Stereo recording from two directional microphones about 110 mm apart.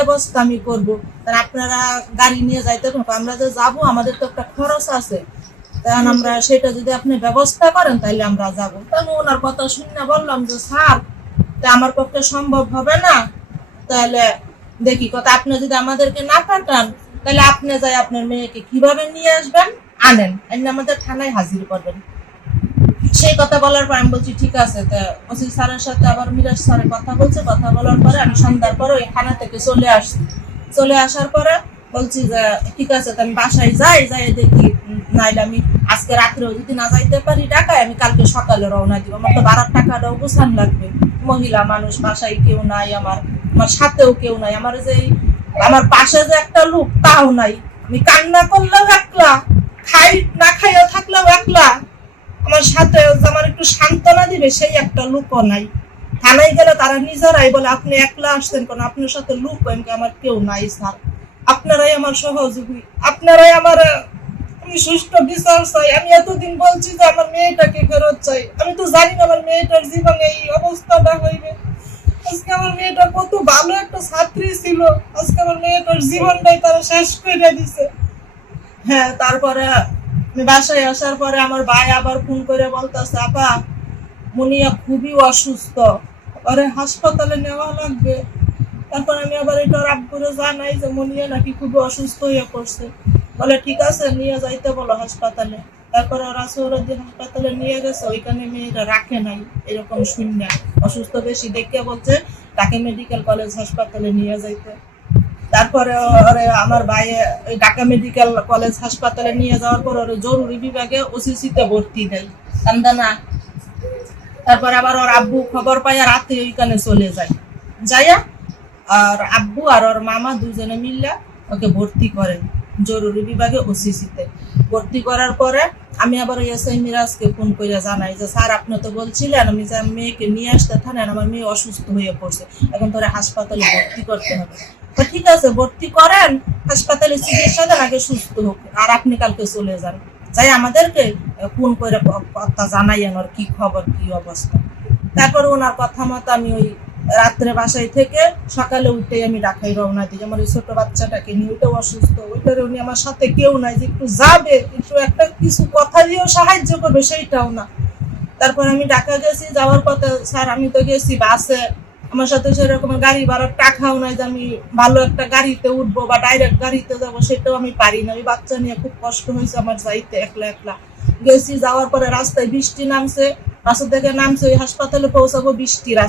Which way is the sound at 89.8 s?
20° left (ahead or behind).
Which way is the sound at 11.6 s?
20° left (ahead or behind).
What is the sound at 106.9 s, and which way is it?
Speech, 20° left (ahead or behind).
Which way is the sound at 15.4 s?
Centre (ahead or behind).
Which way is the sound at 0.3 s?
25° left (ahead or behind).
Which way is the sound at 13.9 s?
25° left (ahead or behind).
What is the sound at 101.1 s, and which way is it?
Speech, 25° left (ahead or behind).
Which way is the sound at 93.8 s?
25° left (ahead or behind).